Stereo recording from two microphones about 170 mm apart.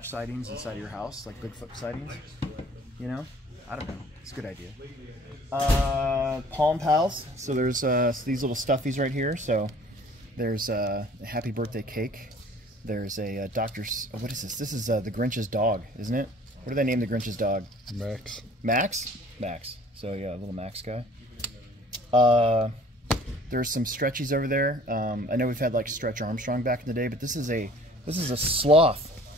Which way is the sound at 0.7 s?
5° right (ahead or behind).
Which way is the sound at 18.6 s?
50° right (ahead or behind).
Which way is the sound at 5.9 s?
5° left (ahead or behind).